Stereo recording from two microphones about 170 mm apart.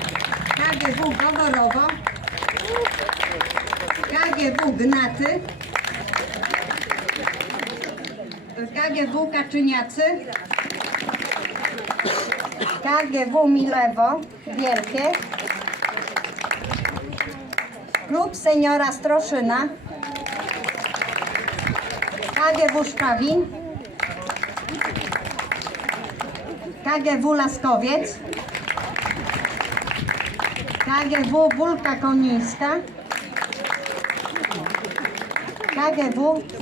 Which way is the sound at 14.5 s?
65° right (ahead or behind).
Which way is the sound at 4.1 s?
65° left (ahead or behind).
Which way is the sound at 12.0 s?
35° left (ahead or behind).